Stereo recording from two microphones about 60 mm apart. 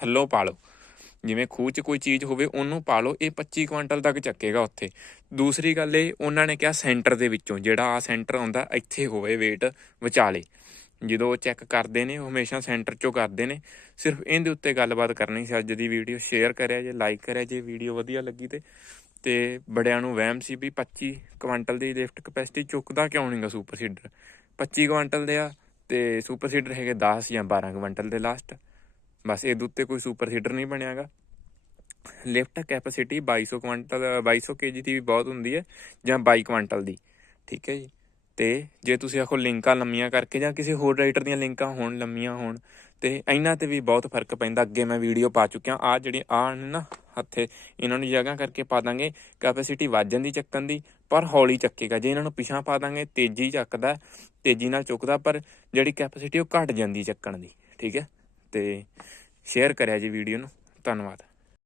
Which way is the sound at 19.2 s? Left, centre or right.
Right.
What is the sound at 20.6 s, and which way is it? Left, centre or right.
Speech, right.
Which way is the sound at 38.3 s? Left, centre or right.
Right.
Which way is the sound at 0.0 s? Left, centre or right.
Right.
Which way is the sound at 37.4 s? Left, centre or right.
Right.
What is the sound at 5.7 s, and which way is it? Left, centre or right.
Speech, right.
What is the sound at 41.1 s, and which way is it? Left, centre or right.
Speech, right.